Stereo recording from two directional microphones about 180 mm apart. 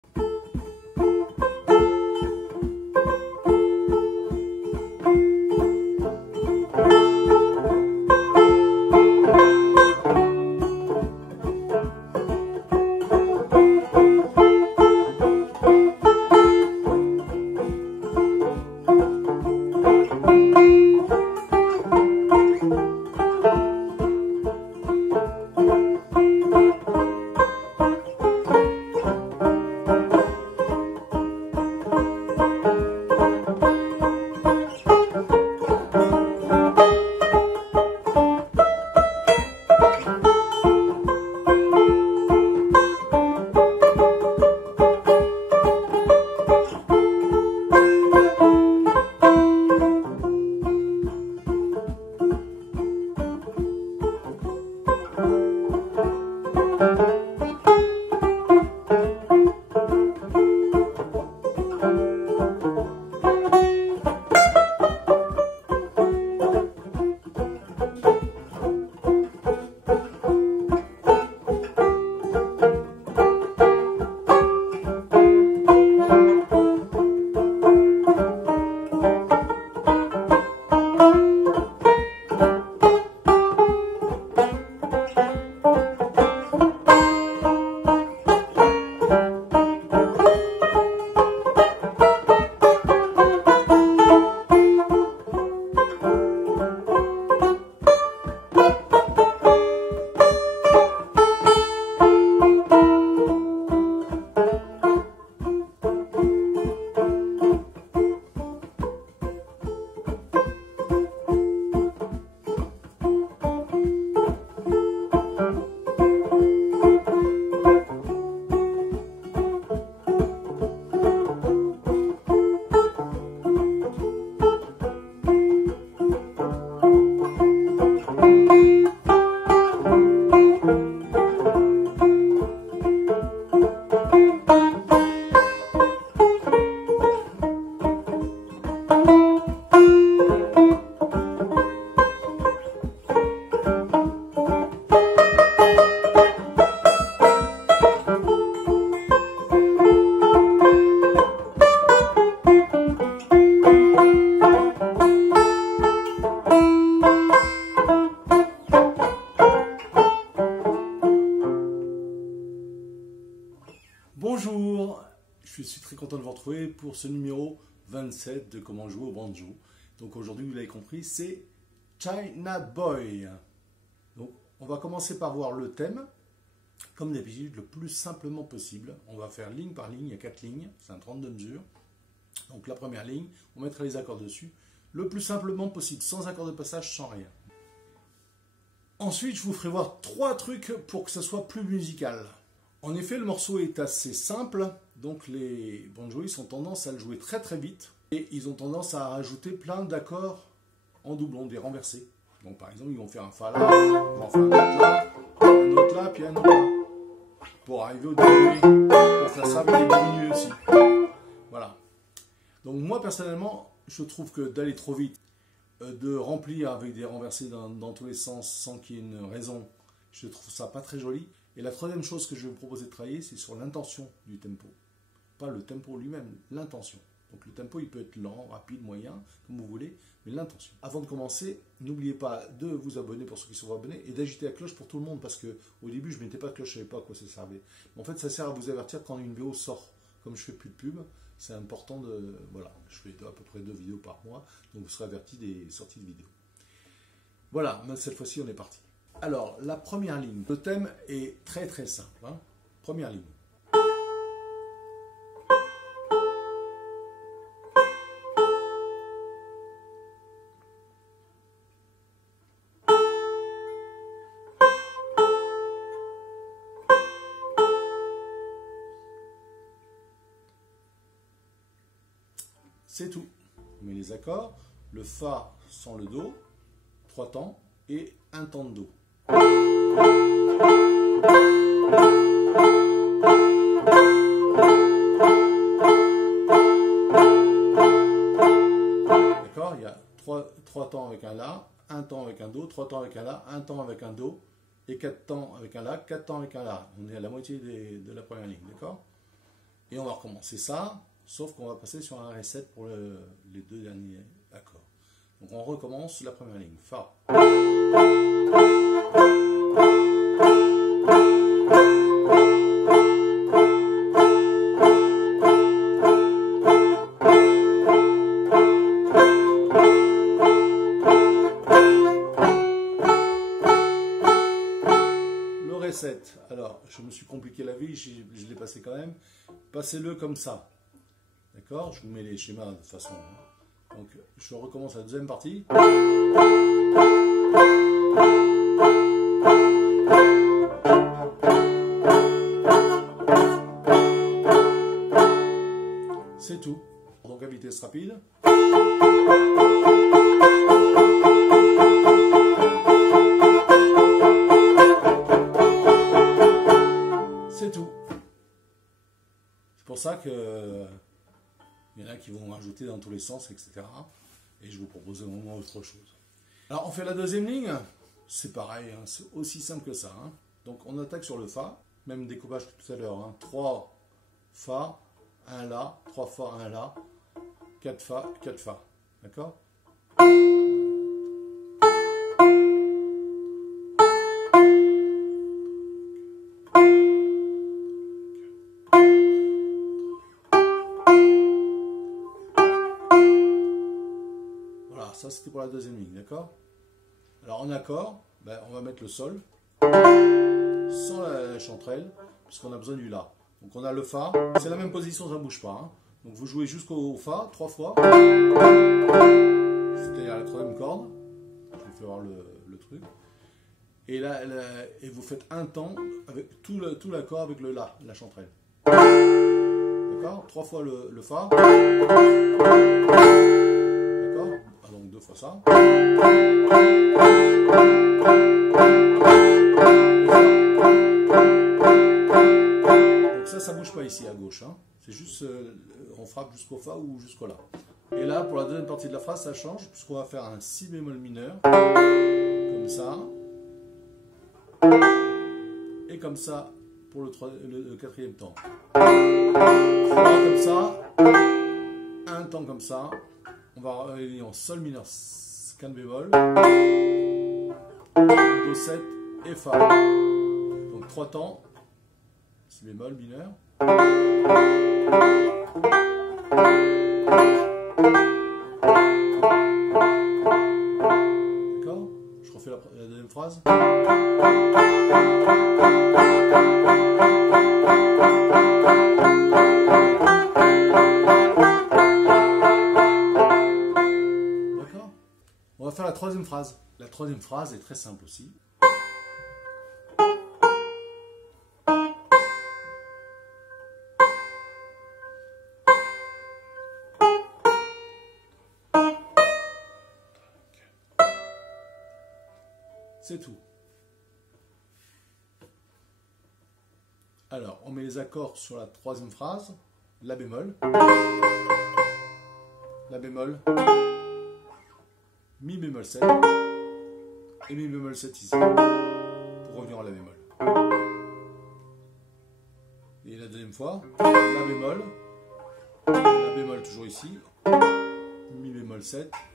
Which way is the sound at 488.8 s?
15° right (ahead or behind).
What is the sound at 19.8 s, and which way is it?
Music, 10° right (ahead or behind).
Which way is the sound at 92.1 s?
10° right (ahead or behind).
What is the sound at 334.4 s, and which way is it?
Music, 5° right (ahead or behind).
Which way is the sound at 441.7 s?
10° right (ahead or behind).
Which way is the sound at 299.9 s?
5° right (ahead or behind).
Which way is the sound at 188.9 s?
Centre (ahead or behind).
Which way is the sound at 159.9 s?
10° right (ahead or behind).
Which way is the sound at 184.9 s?
Centre (ahead or behind).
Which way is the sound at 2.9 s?
10° right (ahead or behind).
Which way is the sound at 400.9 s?
Centre (ahead or behind).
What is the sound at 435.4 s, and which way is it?
Speech, centre (ahead or behind).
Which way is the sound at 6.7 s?
10° right (ahead or behind).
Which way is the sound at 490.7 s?
15° left (ahead or behind).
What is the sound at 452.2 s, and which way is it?
Speech, 5° right (ahead or behind).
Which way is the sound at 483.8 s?
10° right (ahead or behind).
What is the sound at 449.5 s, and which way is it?
Music, 10° right (ahead or behind).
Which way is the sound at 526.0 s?
10° right (ahead or behind).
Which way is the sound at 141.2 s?
10° right (ahead or behind).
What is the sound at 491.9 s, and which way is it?
Banjo, 10° right (ahead or behind).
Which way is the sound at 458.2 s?
10° right (ahead or behind).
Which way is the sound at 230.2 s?
Centre (ahead or behind).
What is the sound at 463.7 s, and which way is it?
Banjo, 10° right (ahead or behind).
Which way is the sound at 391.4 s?
15° right (ahead or behind).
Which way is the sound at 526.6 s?
Centre (ahead or behind).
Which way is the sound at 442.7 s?
Centre (ahead or behind).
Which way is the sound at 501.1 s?
10° right (ahead or behind).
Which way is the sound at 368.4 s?
Centre (ahead or behind).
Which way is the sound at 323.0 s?
10° right (ahead or behind).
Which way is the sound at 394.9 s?
5° right (ahead or behind).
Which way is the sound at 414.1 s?
Centre (ahead or behind).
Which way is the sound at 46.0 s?
10° right (ahead or behind).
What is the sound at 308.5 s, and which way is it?
Music, 10° right (ahead or behind).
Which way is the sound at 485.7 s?
Centre (ahead or behind).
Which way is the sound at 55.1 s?
10° right (ahead or behind).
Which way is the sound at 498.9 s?
10° right (ahead or behind).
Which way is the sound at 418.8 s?
10° right (ahead or behind).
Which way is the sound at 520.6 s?
10° right (ahead or behind).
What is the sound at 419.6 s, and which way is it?
Speech, 10° right (ahead or behind).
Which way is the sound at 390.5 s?
10° right (ahead or behind).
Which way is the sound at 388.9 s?
15° right (ahead or behind).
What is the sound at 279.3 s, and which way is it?
Music, 10° right (ahead or behind).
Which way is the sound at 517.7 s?
Centre (ahead or behind).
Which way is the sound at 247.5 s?
5° right (ahead or behind).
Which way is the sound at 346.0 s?
5° right (ahead or behind).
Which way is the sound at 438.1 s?
5° right (ahead or behind).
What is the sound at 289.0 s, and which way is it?
Music, 5° right (ahead or behind).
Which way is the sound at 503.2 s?
Centre (ahead or behind).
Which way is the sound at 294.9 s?
5° right (ahead or behind).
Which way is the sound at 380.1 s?
15° right (ahead or behind).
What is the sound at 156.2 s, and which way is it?
Banjo, 10° right (ahead or behind).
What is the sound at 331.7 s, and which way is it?
Speech, 5° right (ahead or behind).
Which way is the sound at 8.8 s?
10° right (ahead or behind).